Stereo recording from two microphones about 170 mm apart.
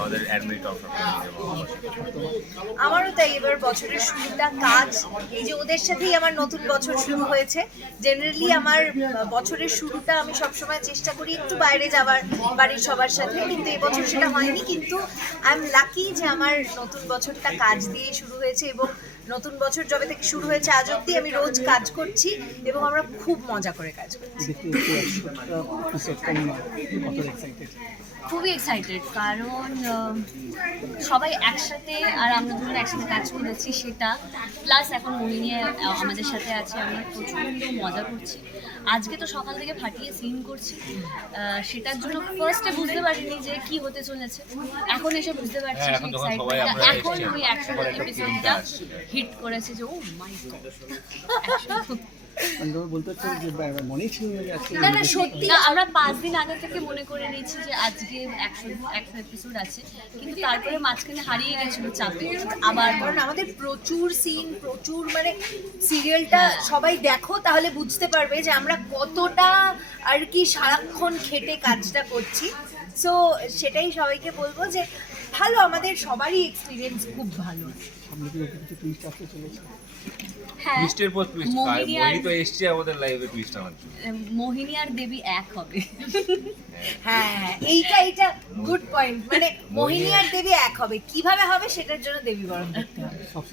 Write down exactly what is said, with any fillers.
আমাদের admit offer আমারও তাই এবার বছরের শুরুটা কাজ এই যে ওদের সাথেই আমার নতুন বছর শুরু হয়েছে। জেনারেলি আমার বছরের শুরুটা আমি সবসময় চেষ্টা করি একটু বাইরে যাওয়ার বাড়ির সবার সাথে, কিন্তু এবছর সেটা হয়নি। কিন্তু আই এম লাকি যে আমার নতুন বছরটা কাজ দিয়ে শুরু হয়েছে এবং নতুন বছর যবে থেকে শুরু হয়েছে আজ অব্দি আমি রোজ কাজ করছি এবং আমরা খুব মজা করে কাজ করছি। খুবই এক্সাইটেড, কারণ সবাই একসাথে আর আমরা দুজন একসাথে কাজ করেছি সেটা, প্লাস এখন মোহিনী আমাদের সাথে আছে, আমরা প্রচণ্ড মজা করছি। আজকে তো সকাল থেকে ফাটিয়ে সিন করছি, সেটার জন্য ফার্স্টে বুঝতে পারিনি যে কি হতে চলেছে, এখন এসে বুঝতে পারছি এক্সাইটমেন্টটা। এখন ওই অ্যাকশন এপিসোডটা হিট করেছে যে ও মাই গড। না না সত্যি আমরা পাঁচ দিন আগে থেকে মনে করে নিয়েছি যে আজকে একশো একশো এপিসোড আছে, কিন্তু তারপরে মাঝখানে হারিয়ে গেছিল চাপে আবার। কারণ আমাদের প্রচুর সিন, প্রচুর মানে সিরিয়ালটা সবাই দেখো তাহলে বুঝতে পারবে যে আমরা কতটা আর কি সারাক্ষণ খেটে কাজটা করছি। সো সেটাই সবাইকে বলবো যে ভালো, আমাদের সবারই এক্সপিরিয়েন্স খুব ভালো। মোহিনী আর দেবী এক হবে। হ্যাঁ এইটা এইটা গুড পয়েন্ট, মানে মোহিনী আর দেবী এক হবে, কিভাবে হবে সেটার জন্য দেবী বরণ করতে হবে।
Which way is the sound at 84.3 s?
Centre (ahead or behind).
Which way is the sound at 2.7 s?
10° left (ahead or behind).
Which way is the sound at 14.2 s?
15° left (ahead or behind).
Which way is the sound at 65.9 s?
15° left (ahead or behind).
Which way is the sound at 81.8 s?
Centre (ahead or behind).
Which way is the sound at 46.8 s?
5° left (ahead or behind).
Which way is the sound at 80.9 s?
10° right (ahead or behind).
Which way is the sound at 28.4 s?
5° right (ahead or behind).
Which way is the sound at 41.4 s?
Centre (ahead or behind).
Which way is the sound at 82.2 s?
10° right (ahead or behind).